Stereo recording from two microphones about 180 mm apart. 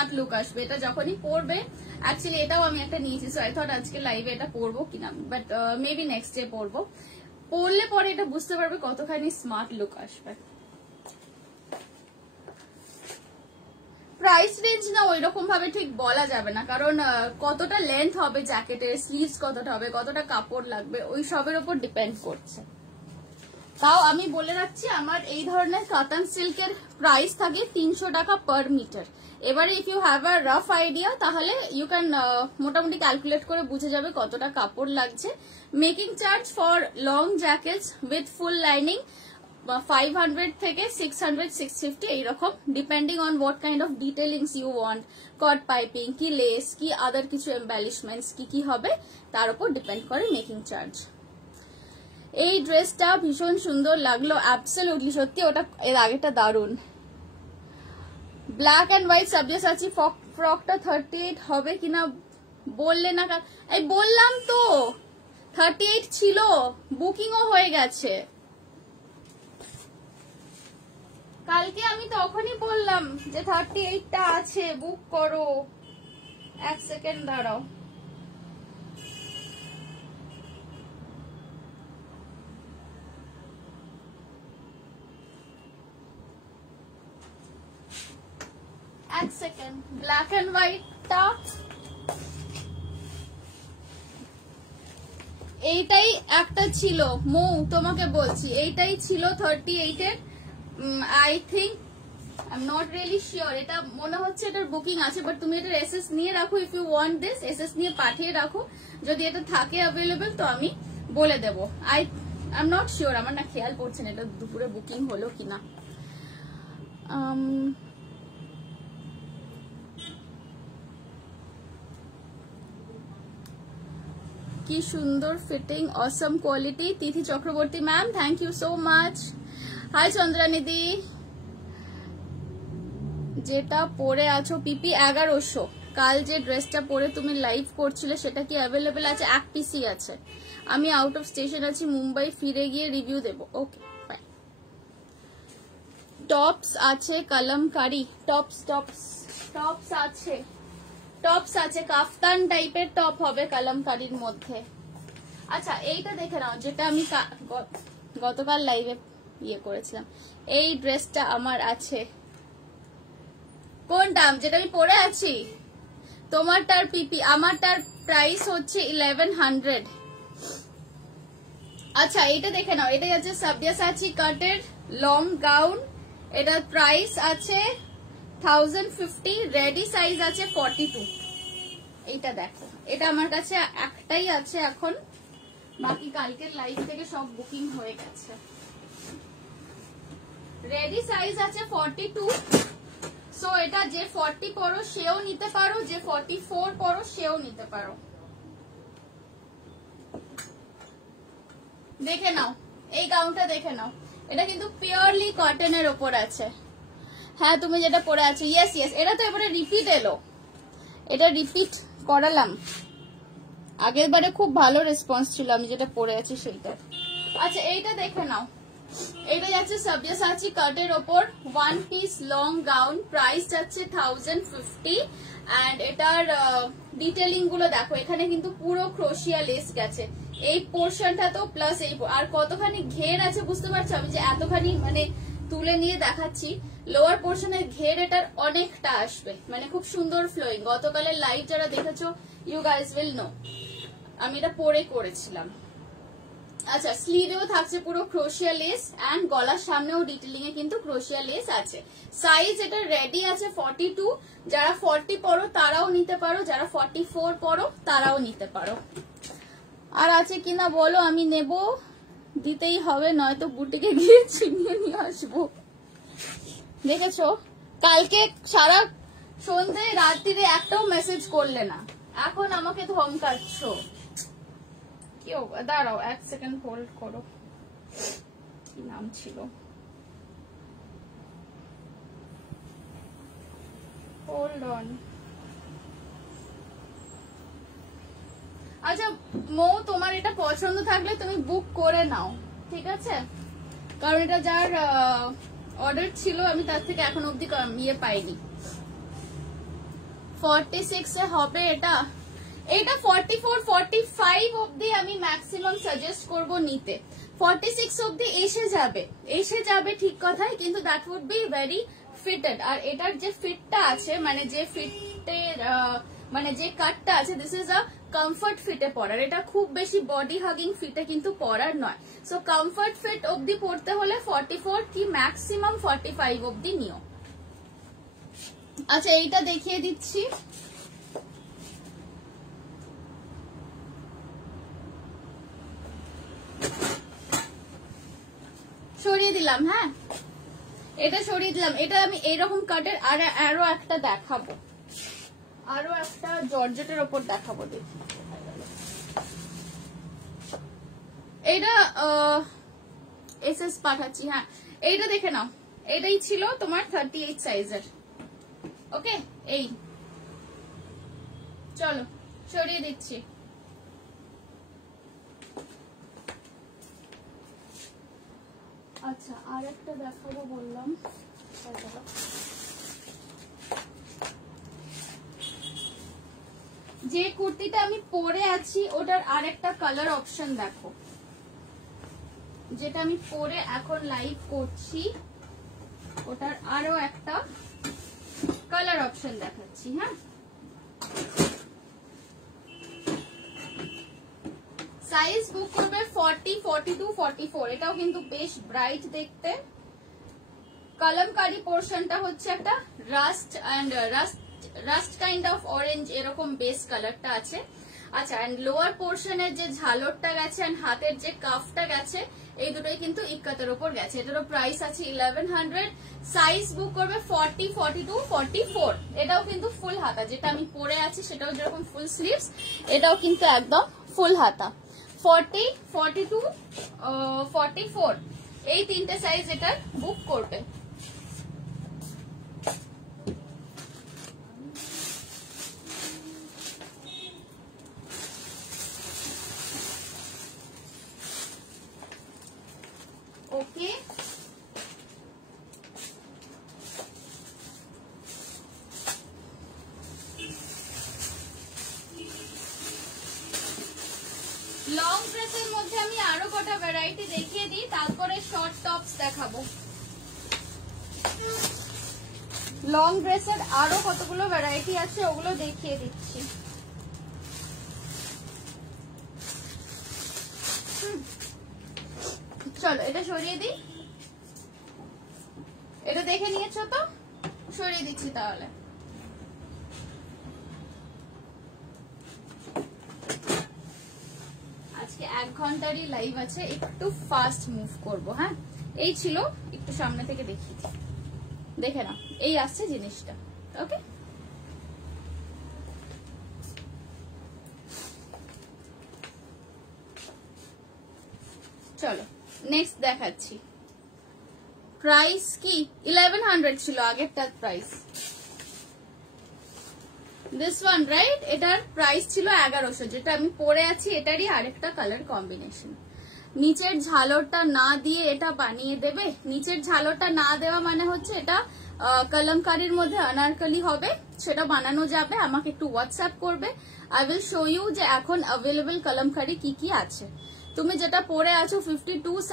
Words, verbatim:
Look আসবে এটা যখনই পরবে। অ্যাকচুয়ালি এটাও আমি একটা নিয়েছি, সো আই থট আজকে লাইভে এটা পরবো কিনা, বাট মেবি নেক্সট ডে পরবো। পরলে পরে এটা বুঝতে পারবে কতখানি স্মার্ট লুক আসবে। প্রাইস রেঞ্জ না ওই রকম ভাবে ঠিক বলা যাবে না, কারণ কতটা লেন্থ হবে জ্যাকেটের, স্লিভস কতটা হবে, কতটা কাপড় লাগবে, ওই সবের উপর ডিপেন্ড করছে। তাও আমি বলে রাখছি আমার এই ধরনের কটন সিল্কের প্রাইস থাকে তিনশো টাকা পার মিটার। এবারে if you have a rough idea তাহলে ইউ ক্যান মোটামুটি ক্যালকুলেট করে বুঝে যাবে কতটা কাপড় লাগছে। Making charge for long jackets with full lining five hundred থেকে সিক্স হান্ড্রেড সিক্স ফিফটি এইরকম, depending on what kind of detailings you want, caught piping কি লেস কি আদার কিছু এম্বালিশমেন্টস কি কি হবে তার উপর ডিপেন্ড করে মেকিং চার্জ। এই ড্রেসটা ভীষণ সুন্দর লাগলো, অ্যাবসলিউটলি সত্যি ওটা এর আগেটা দারুন। Black and white সাবজেসাচি ফ্রকটা thirty eight হবে কিনা বললে না, এই বললাম তো থার্টি এইট ছিল, বুকিংও হয়ে গেছে। কালকে আমি তখনই বললাম যে থার্টি এইটটা আছে, বুক করো। এক সেকেন্ড দাঁড়াও, এক সেকেন্ড। ব্ল্যাক অ্যান্ড হোয়াইটটা এইটাই একটা ছিল, মৌ তোমাকে বলছি এইটাই ছিল থার্টি এইট এর। I think I am not really sure, এটা মনে হচ্ছে এটার বুকিং আছে, বাট তুমি এটার এসএস নিয়ে রাখো। If you want this SS নিয়ে পাঠিয়ে রাখো, যদি এটা থাকে অ্যাভেলেবেল তো আমি বলে দেব। I I am not sure, আমার না খেয়াল পড়ছে না এটা দুপুরে বুকিং হলো কিনা। কি সুন্দর fitting, Assam quality. Tithi Chakraborty ma'am, thank you so much. High চন্দ্রানিধি, যেটা পরে আছো পিপি এগারোশো, কাল যে ড্রেসটা পরে তুমি লাইভ করছিলে সেটা কি অ্যাভেলেবেল আছে? এক পিসি আছে। আমি আউট অফ স্টেশন আছি, মুম্বাই ফিরে গিয়ে রিভিউ দেবো। Okay fine. টপস আছে কলমকারি, টপস টপস টপস আছে, টপস আছে কাফতান টাইপের টপ হবে কলমকারির মধ্যে। আচ্ছা এইটা দেখে নাও, যেটা আমি গতকাল লাইভে ইয়ে করেছিলাম। এই ড্রেসটা আমার আছে। কোনটা? যেটা আমি পরে আছি। তোমারটার পিপি, আমারটার প্রাইস হচ্ছে ইলেভেন হান্ড্রেড। আচ্ছা এইটা দেখে নাও, এটাই আছে সাবয়াসাচি কাটের লং গাউন, এটার প্রাইস আছে থাউজেন্ড ফিফটি, রেডি সাইজ আছে ফর্টি টু। এইটা দেখো, এটা আমার কাছে একটাই আছে এখন, বাকি কালকের লাইভ থেকে সব বুকিং হয়ে গেছে। রেডি সাইজ আছে ফর্টি টু, সো এটা যে ফর্টি পরো সেও নিতে পারো, যে ফর্টি ফোর পরো সেও নিতে পারো। দেখে নাও এই গাউনটা, দেখে নাও, এটা কিন্তু পিওরলি কটনের ওপর আছে। হ্যাঁ তুমি যেটা পরে আছো, ইয়েস ইয়েস, এটা তো এবারে রিপিট এলো, এটা রিপিট করালাম। আগের বারে খুব ভালো রেসপন্স ছিল আমি যেটা পরে আছি সেইটা। আচ্ছা এইটা দেখে নাও, এটা যাচ্ছে সাবয়াসাচি কাটের ওপর, one piece long gown, price যাচ্ছে থাউজেন্ড ফিফটি। অ্যান্ড এটার ডিটেলিং গুলো দেখো, এখানে কিন্তু পুরো ক্রোশিয়া লেস গেছে এই পোর্শনটা তো, প্লাস এই আর কতখানি ঘের আছে বুঝতে পারছো? আমি যে এতখানি মানে তুলে নিয়ে দেখাচ্ছি, লোয়ার পোর্শনের ঘের এটার অনেকটা আসবে, মানে খুব সুন্দর ফ্লোয়িং। গতকালের লাইভ যারা দেখেছো ইউ গাইজ উইল নো, আমি এটা পরে করেছিলাম। আচ্ছা স্লিভেও থাকছে পুরো ক্রোশিয়া লেস, অ্যান্ড গলার সামনেও ডিটেলিং এ কিন্তু ক্রোশিয়া লেস আছে। সাইজ এটা রেডি আছে ফর্টি টু, যারা ফর্টি পরো তারাও নিতে পারো, যারা ফর্টি ফোর পরো তারাও নিতে পারো। আর আছে কিনা বলো, আমি নেব, দিতেই হবে, নয়তো বুটিকে গিয়ে ছিনিয়ে নিয়ে আসবো। দেখেছো কালকে সারা সন্ধ্যে রাত্রিরে একটাও মেসেজ করলে না, এখন আমাকে ধমকাচ্ছ। কি দাঁড়াও এক সেকেন্ড হোল্ড করো। কি নাম ছিল, হোল্ড অন। আচ্ছা মৌ, তোমার এটা পছন্দ থাকলে তুমি বুক করে নাও, ঠিক আছে? কারণ এটা যার অর্ডার ছিল আমি তার থেকে এখন অব্দি ইয়ে পাইনি। ফর্টি সিক্স এ হবে এটা, এটা ফর্টি ফোর ফর্টি ফাইভ অব্দি আমি ম্যাক্সিমাম সাজেস্ট করব নিতে। ফর্টি সিক্স অব্দি এসে যাবে, এসে যাবে ঠিক কথাই, কিন্তু that would be very fitted. আর এটার যে ফিটটা আছে, মানে যে ফিটের মানে যে কাটটা আছে, দিস ইজ আ কমফর্ট ফিটে পরার, এটা খুব বেশি বডি হাগিং ফিটে কিন্তু পরার নয়। সো কমফর্ট ফিট অব্দি পড়তে হলে ফর্টি ফোর কি ম্যাক্সিমাম ফর্টি ফাইভ অব্দি নিও। আচ্ছা এইটা দেখিয়ে দিচ্ছি, সরিয়ে দিলাম। হ্যাঁ এটা সরিয়ে দিলাম, এটা আমি এইরকম কাটের আর আরো একটা দেখাবো, আরো একটা জর্জেটের ওপর দেখাবো। দেখি এটা এস এস পাঠাচ্ছি। হ্যাঁ এইটা দেখে নাও, এটাই ছিল তোমার থার্টি এইট সাইজের। ওকে এই চলো সরিয়ে দিচ্ছি। আচ্ছা আর একটা দেখাবো বললাম, যে কুর্তিটা আমি পরে আছি ওটার আরেকটা কালার অপশন দেখো, যেটা আমি পরে এখন লাইভ করছি ওটার আরো একটা কালার অপশন দেখাচ্ছি। হ্যাঁ সাইজ বুক করবে forty, forty two, forty four. এটাও কিন্তু বেশ ব্রাইট দেখতে। কলমকারি পোর্শনটা হচ্ছে একটা rushed and rushed rushed kind of orange, এরকম বেস কালারটা আছে। আচ্ছা এন্ড লোয়ার পোর্শনের যে ঝালরটা গেছে এন্ড হাতের যে কাফটা গেছে, এই দুটোই কিন্তু ইক্কাতের উপর গেছে। এটারও প্রাইস আছে ইলেভেন হান্ড্রেড। সাইজ বুক করবে forty, forty two, forty four. এটাও কিন্তু ফুল হাতা, যেটা আমি পরে আছি সেটাও যেরকম ফুল স্লিভস, এটাও কিন্তু একদম ফুল হাতা। Forty, forty two, forty four, এই তিনটে সাইজ এটা বুক করবে। ওকে লং ড্রেসের মধ্যে আমি আরো কটা ভ্যারাইটি দেখিয়ে দিই, তারপরে শর্ট টপস দেখাবো। লং ড্রেসের আরো কতগুলো ভ্যারাইটি আছে ওগুলো দেখিয়ে দিচ্ছি। চলো এটা সরিয়ে দিই, এটা দেখে নিয়েছো তো, সরিয়ে দিচ্ছি তাহলে। আজকে এক ঘন্টারই লাইভ আছে, একটু ফাস্ট মুভ করব। হ্যাঁ এই ছিল, একটু সামনে থেকে দেখিয়ে দিই, দেখে না এই আসছে জিনিসটা। ওকে চলো নেক্সট দেখাচ্ছি। প্রাইস কি ইলেভেন হান্ড্রেড ছিল আগেরটার প্রাইস, দিস ওয়ান রাইট, এটার প্রাইস ছিল এগারোশো। যেটা আমি পরে আছি এটারই আরেকটা কালার কম্বিনেশন। নিচের ঝালরটা না দিয়ে এটা বানিয়ে দেবে, নিচের ঝালরটা না দেওয়া মানে হচ্ছে এটা কলমকারির মধ্যে অনারকলি হবে, সেটা বানানো যাবে। আমাকে একটু হোয়াটসঅ্যাপ করবে, আই উইল শো ইউ যে এখন অ্যাভেলেবল কলমকারি কি কি আছে। তুমি যেটা পরে আছো ফিফটি টু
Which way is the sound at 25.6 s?
20° right (ahead or behind).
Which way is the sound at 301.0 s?
20° right (ahead or behind).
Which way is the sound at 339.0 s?
15° right (ahead or behind).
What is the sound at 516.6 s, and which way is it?
A woman's voice, 20° right (ahead or behind).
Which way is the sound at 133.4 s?
20° right (ahead or behind).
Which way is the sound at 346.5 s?
20° right (ahead or behind).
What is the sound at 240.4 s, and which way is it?
A woman's voice, 20° right (ahead or behind).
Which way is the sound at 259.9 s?
20° right (ahead or behind).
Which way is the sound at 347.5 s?
15° right (ahead or behind).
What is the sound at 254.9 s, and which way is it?
A woman's voice, 20° right (ahead or behind).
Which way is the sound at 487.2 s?
20° right (ahead or behind).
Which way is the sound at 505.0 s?
20° right (ahead or behind).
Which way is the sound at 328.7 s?
20° right (ahead or behind).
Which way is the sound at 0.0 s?
15° right (ahead or behind).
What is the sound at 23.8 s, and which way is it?
A woman's voice, 20° right (ahead or behind).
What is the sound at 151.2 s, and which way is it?
A woman's voice, 20° right (ahead or behind).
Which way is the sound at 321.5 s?
15° right (ahead or behind).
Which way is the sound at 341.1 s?
20° right (ahead or behind).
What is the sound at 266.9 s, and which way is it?
A woman's voice, 25° right (ahead or behind).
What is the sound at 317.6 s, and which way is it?
A woman's voice, 15° right (ahead or behind).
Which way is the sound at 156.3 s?
20° right (ahead or behind).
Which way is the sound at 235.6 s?
15° right (ahead or behind).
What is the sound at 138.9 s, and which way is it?
A woman's voice, 20° right (ahead or behind).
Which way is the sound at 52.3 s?
20° right (ahead or behind).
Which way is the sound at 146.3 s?
25° right (ahead or behind).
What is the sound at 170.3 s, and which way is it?
Music, 25° right (ahead or behind).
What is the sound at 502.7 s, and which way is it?
A woman's voice, 20° right (ahead or behind).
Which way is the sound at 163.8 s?
20° right (ahead or behind).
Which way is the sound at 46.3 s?
20° right (ahead or behind).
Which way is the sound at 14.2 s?
20° right (ahead or behind).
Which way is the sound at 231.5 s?
20° right (ahead or behind).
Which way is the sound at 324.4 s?
15° right (ahead or behind).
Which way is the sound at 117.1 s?
20° right (ahead or behind).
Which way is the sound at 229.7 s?
20° right (ahead or behind).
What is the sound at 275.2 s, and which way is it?
A woman's voice, 10° right (ahead or behind).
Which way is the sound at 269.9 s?
15° right (ahead or behind).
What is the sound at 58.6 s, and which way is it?
A woman's voice, 20° right (ahead or behind).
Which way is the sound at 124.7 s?
20° right (ahead or behind).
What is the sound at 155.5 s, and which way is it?
A woman's voice, centre (ahead or behind).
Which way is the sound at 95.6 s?
25° right (ahead or behind).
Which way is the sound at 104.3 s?
15° right (ahead or behind).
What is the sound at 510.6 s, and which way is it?
A woman's voice, 25° right (ahead or behind).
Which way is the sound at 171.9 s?
20° right (ahead or behind).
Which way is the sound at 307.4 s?
15° right (ahead or behind).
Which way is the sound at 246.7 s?
20° right (ahead or behind).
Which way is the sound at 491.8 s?
20° right (ahead or behind).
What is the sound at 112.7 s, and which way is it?
A woman's voice, 20° right (ahead or behind).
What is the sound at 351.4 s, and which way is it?
A woman's voice, 20° right (ahead or behind).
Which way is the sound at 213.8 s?
30° right (ahead or behind).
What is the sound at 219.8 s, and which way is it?
A woman's voice, 20° right (ahead or behind).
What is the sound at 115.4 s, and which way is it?
A child's voice, 20° right (ahead or behind).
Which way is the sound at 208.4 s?
20° right (ahead or behind).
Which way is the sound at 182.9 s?
20° right (ahead or behind).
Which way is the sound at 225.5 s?
20° right (ahead or behind).